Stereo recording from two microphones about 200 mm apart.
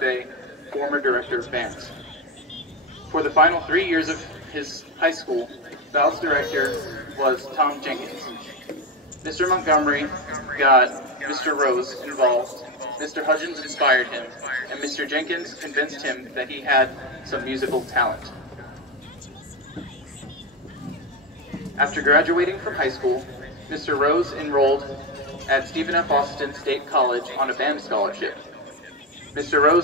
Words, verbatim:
former director of bands. For the final three years of his high school, Val's director was Tom Jenkins. Mister Montgomery got Mister Rose involved, Mister Hudgens inspired him, and Mister Jenkins convinced him that he had some musical talent. After graduating from high school, Mister Rose enrolled at Stephen F. Austin State College on a band scholarship. Mister Rose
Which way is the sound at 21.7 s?
50° right (ahead or behind).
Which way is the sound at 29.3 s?
50° right (ahead or behind).